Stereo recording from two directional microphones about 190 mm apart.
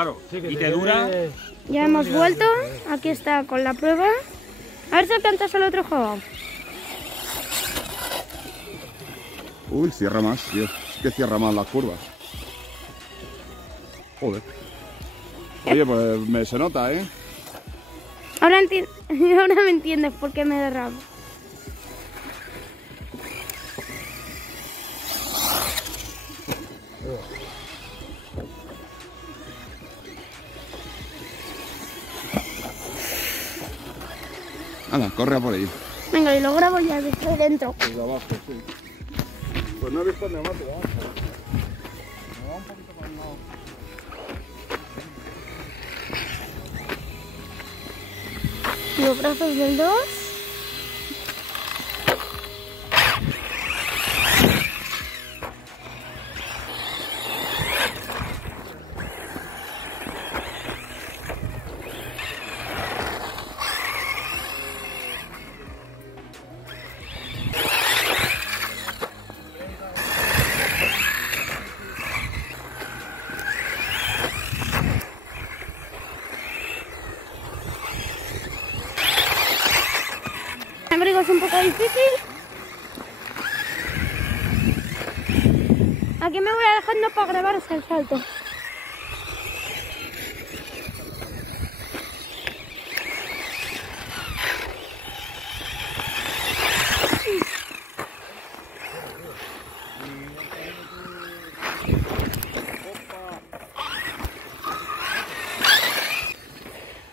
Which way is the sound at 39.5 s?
5° left (ahead or behind).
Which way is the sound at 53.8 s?
Centre (ahead or behind).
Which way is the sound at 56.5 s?
25° right (ahead or behind).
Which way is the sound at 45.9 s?
50° left (ahead or behind).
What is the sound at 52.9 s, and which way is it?
Zipper, 10° right (ahead or behind).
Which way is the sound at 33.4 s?
Centre (ahead or behind).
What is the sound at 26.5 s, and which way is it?
Vehicle, 55° left (ahead or behind).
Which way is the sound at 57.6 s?
10° right (ahead or behind).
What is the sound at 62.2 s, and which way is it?
Neigh, 5° right (ahead or behind).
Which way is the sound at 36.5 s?
15° right (ahead or behind).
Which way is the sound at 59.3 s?
20° right (ahead or behind).